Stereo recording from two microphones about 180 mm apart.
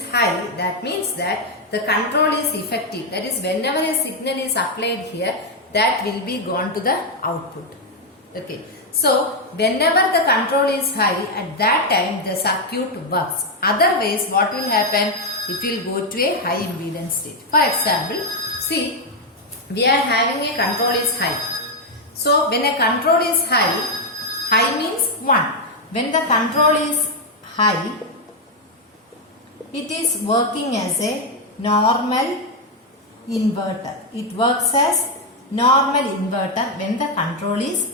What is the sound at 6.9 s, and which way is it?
A woman's voice, 55° left (ahead or behind).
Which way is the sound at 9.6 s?
65° left (ahead or behind).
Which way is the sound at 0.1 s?
65° left (ahead or behind).